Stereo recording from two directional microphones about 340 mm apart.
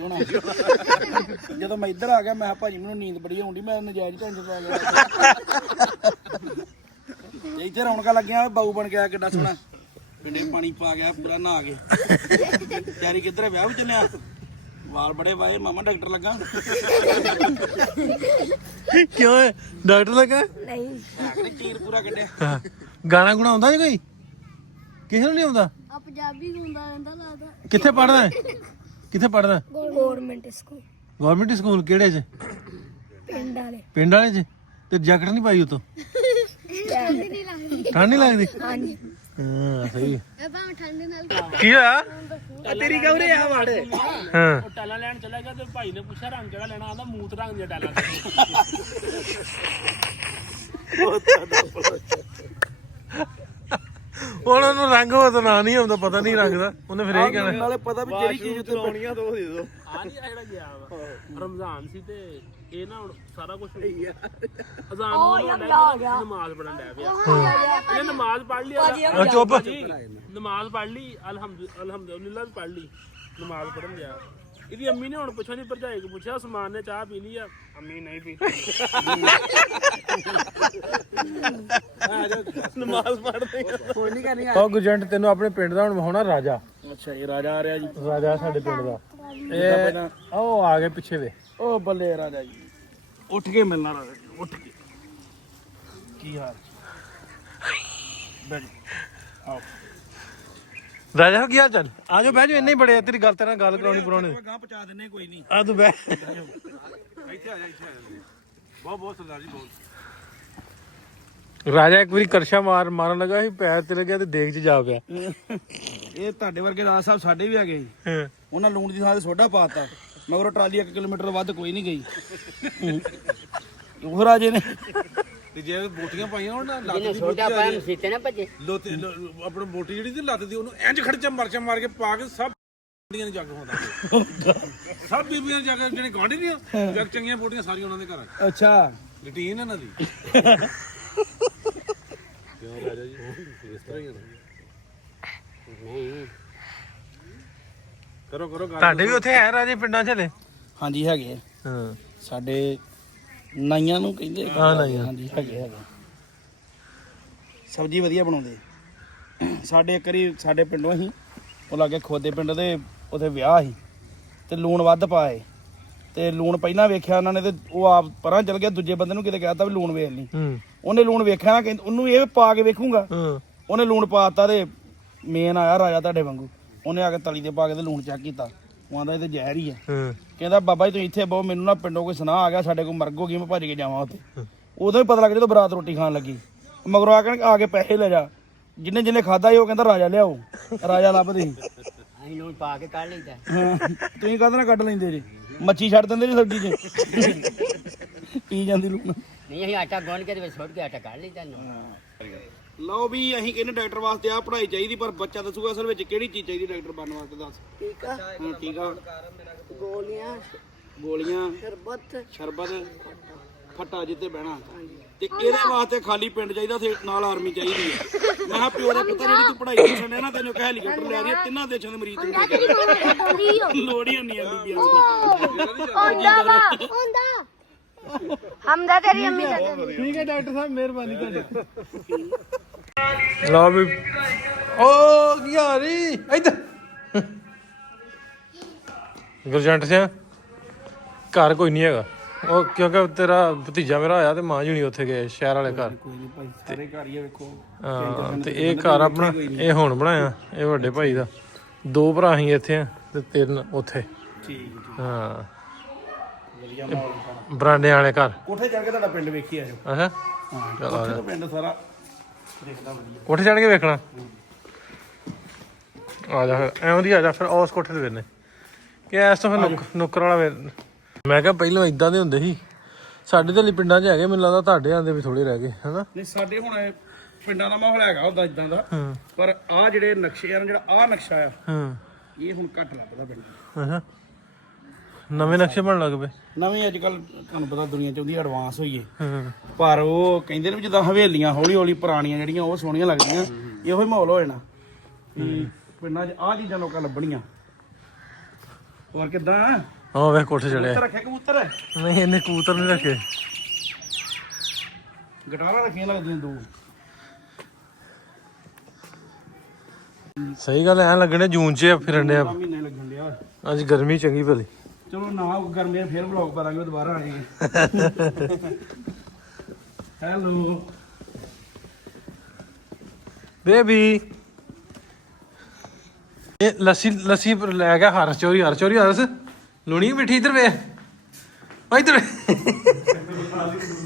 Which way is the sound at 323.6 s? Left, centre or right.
Centre.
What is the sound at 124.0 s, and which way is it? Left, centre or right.
Speech, centre.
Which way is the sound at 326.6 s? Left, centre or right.
Centre.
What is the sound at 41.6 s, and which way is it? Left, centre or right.
Speech, centre.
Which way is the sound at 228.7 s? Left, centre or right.
Centre.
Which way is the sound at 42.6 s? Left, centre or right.
Right.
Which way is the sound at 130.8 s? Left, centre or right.
Centre.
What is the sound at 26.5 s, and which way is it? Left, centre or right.
Speech, centre.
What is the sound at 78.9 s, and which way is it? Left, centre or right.
Speech, centre.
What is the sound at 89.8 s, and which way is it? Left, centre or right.
Speech, centre.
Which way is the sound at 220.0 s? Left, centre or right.
Centre.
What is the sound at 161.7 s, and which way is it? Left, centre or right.
Speech, centre.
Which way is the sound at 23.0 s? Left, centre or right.
Centre.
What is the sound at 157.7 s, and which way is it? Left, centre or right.
Speech, left.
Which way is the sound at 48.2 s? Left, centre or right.
Centre.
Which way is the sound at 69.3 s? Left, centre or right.
Centre.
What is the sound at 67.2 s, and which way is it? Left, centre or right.
A man's voice, right.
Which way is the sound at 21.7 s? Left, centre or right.
Centre.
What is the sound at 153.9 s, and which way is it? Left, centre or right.
Speech, centre.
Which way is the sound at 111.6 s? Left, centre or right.
Centre.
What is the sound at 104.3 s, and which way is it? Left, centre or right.
A man's voice, right.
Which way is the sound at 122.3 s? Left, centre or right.
Right.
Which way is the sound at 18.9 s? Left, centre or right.
Right.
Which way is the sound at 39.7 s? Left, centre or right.
Centre.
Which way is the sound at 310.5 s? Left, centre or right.
Centre.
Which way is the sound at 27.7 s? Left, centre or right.
Centre.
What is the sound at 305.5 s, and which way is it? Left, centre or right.
A man's voice, right.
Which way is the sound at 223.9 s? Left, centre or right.
Centre.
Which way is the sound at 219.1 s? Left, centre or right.
Centre.